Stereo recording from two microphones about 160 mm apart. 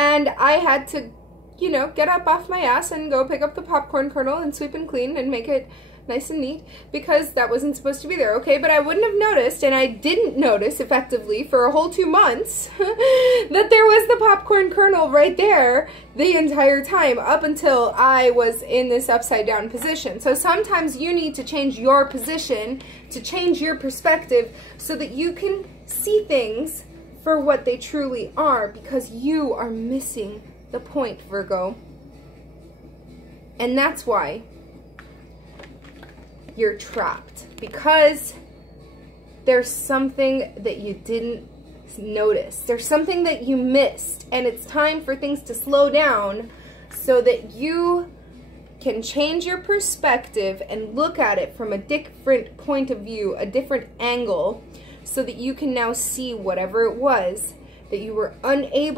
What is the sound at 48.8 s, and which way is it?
A woman's voice, 35° right (ahead or behind).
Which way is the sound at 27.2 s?
20° right (ahead or behind).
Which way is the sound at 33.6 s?
25° right (ahead or behind).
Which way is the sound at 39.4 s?
25° right (ahead or behind).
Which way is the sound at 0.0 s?
35° right (ahead or behind).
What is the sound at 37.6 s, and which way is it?
A woman's voice, 35° right (ahead or behind).